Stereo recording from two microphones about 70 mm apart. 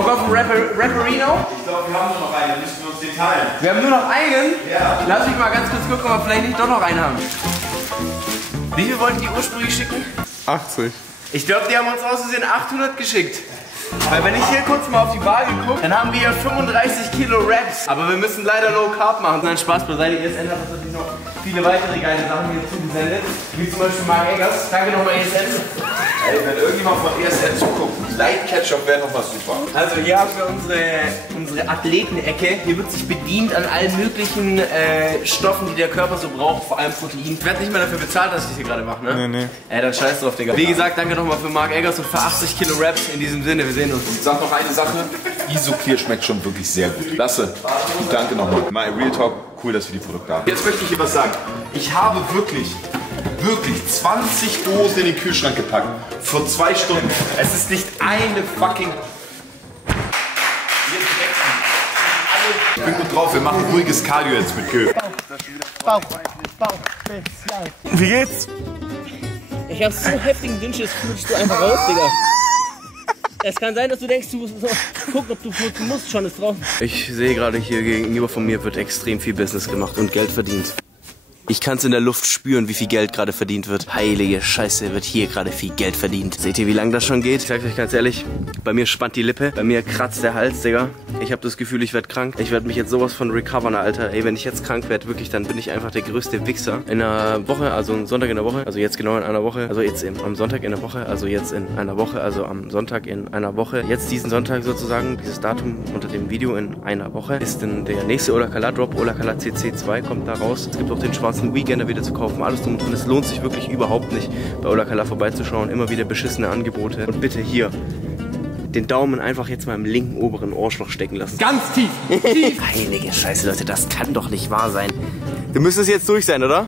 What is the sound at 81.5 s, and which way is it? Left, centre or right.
Speech, centre.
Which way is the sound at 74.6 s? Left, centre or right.
Right.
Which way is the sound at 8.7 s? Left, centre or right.
Centre.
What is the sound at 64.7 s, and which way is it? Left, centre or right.
Speech, centre.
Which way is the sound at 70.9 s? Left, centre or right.
Right.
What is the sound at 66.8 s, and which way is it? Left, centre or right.
Speech, centre.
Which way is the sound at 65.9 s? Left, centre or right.
Centre.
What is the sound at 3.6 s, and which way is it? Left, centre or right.
A man's voice, left.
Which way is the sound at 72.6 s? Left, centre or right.
Centre.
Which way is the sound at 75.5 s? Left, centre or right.
Centre.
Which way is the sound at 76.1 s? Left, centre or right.
Centre.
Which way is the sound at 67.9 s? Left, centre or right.
Right.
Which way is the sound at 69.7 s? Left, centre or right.
Centre.